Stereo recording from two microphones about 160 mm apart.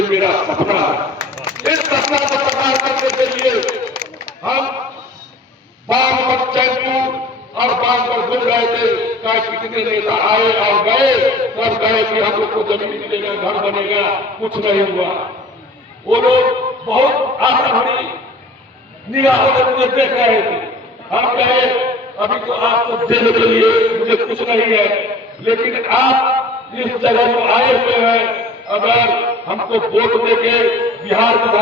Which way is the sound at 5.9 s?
25° right (ahead or behind).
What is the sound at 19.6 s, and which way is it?
A man's voice, 40° right (ahead or behind).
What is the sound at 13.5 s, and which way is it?
A man's voice, 30° right (ahead or behind).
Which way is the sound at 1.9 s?
25° right (ahead or behind).